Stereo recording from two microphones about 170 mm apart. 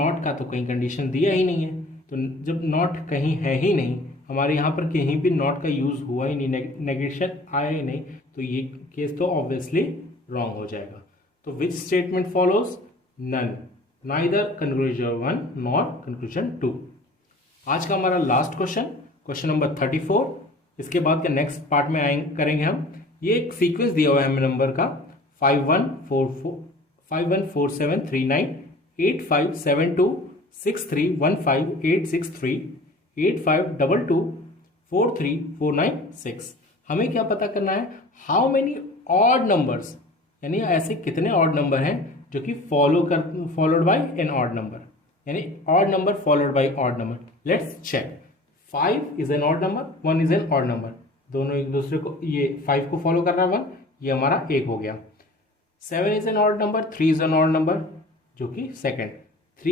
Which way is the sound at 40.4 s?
50° left (ahead or behind).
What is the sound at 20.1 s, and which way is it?
Speech, 50° left (ahead or behind).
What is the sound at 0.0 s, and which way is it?
Speech, 45° left (ahead or behind).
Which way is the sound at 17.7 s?
50° left (ahead or behind).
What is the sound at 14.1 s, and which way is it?
Speech, 55° left (ahead or behind).